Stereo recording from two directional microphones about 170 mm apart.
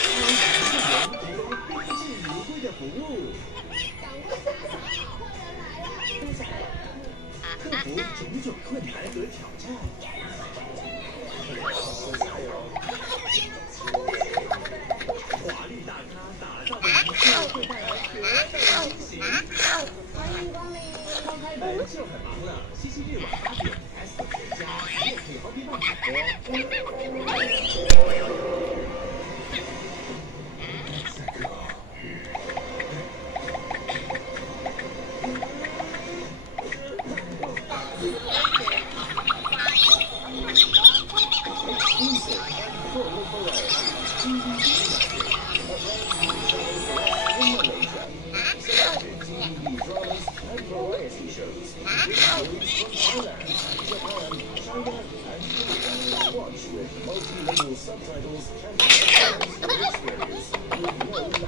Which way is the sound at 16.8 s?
15° right (ahead or behind).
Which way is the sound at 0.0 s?
10° left (ahead or behind).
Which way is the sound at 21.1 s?
15° right (ahead or behind).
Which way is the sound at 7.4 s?
10° left (ahead or behind).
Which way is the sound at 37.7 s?
20° right (ahead or behind).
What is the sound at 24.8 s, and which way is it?
Speech, 5° left (ahead or behind).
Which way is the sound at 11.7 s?
15° right (ahead or behind).